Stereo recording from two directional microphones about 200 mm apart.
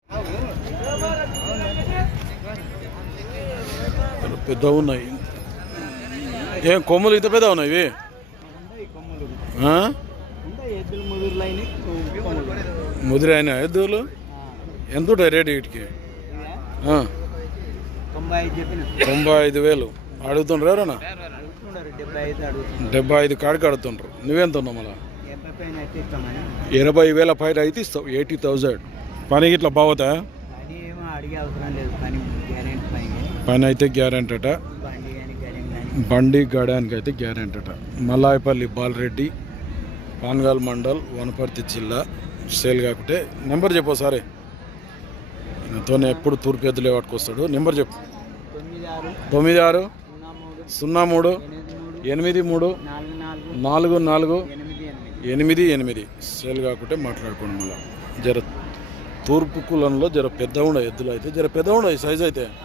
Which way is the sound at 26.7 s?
5° left (ahead or behind).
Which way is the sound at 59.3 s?
10° right (ahead or behind).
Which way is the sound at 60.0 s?
Centre (ahead or behind).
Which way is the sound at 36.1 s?
10° left (ahead or behind).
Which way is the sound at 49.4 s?
10° left (ahead or behind).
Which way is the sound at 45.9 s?
Centre (ahead or behind).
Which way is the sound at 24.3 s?
15° left (ahead or behind).